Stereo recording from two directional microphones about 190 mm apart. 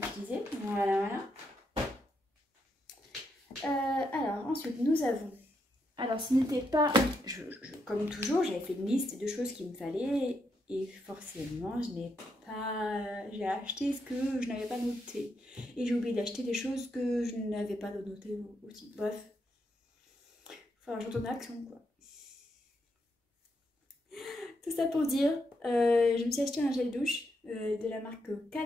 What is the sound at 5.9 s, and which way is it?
Speech, 25° right (ahead or behind).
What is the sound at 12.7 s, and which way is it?
Speech, 5° right (ahead or behind).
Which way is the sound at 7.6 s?
5° right (ahead or behind).